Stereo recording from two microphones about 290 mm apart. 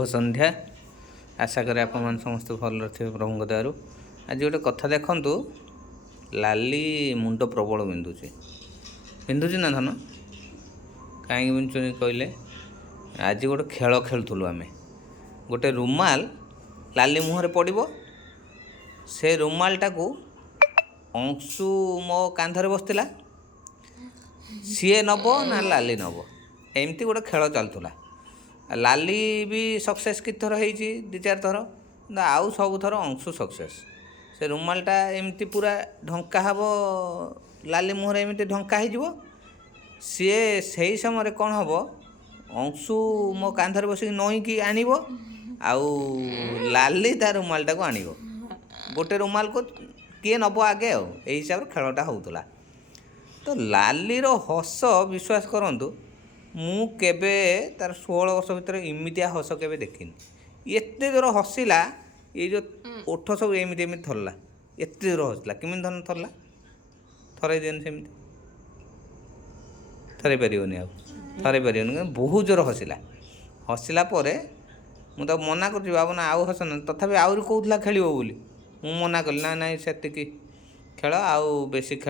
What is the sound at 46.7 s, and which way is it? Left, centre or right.
Speech, centre.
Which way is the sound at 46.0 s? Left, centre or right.
Centre.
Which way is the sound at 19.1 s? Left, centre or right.
Centre.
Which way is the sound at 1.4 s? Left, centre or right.
Centre.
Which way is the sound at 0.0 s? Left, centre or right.
Centre.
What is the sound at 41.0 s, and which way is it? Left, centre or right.
Speech, centre.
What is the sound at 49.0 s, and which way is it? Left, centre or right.
Speech, centre.